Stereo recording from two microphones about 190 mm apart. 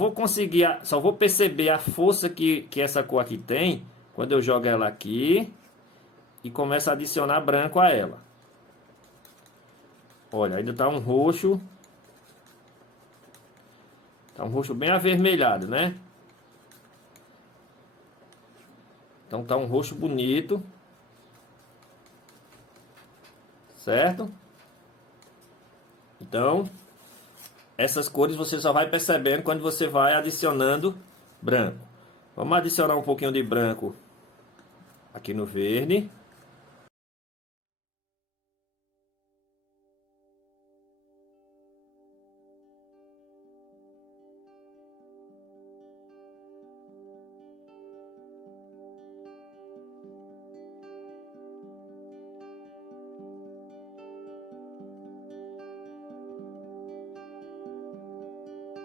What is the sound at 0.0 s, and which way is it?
Speech, 35° left (ahead or behind).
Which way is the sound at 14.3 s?
30° left (ahead or behind).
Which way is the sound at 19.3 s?
30° left (ahead or behind).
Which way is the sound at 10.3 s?
30° left (ahead or behind).